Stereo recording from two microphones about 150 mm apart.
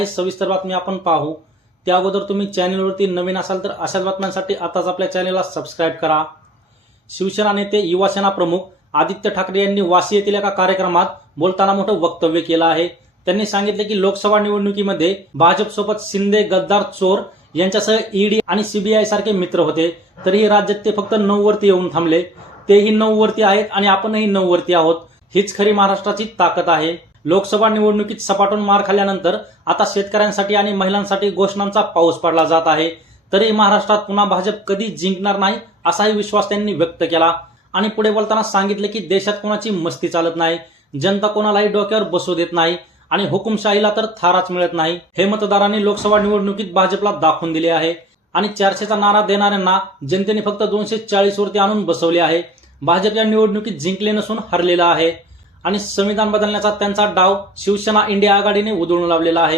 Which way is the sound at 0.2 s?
40° right (ahead or behind).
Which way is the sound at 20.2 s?
40° right (ahead or behind).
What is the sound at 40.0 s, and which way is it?
Speech, 40° right (ahead or behind).